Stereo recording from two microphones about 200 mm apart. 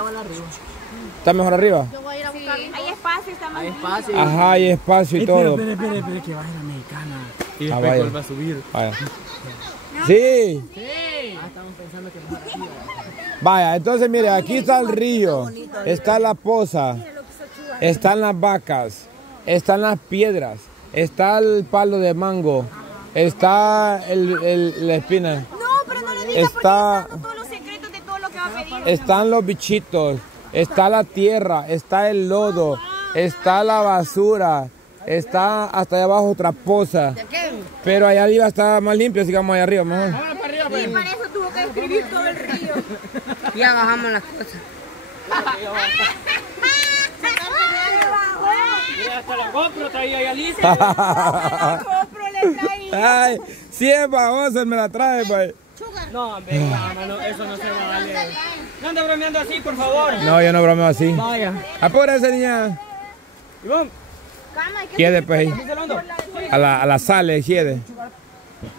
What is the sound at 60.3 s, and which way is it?
Speech, 50° right (ahead or behind).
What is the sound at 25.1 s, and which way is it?
Speech, 35° right (ahead or behind).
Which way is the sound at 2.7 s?
Centre (ahead or behind).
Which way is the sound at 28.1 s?
5° right (ahead or behind).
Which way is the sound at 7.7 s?
40° right (ahead or behind).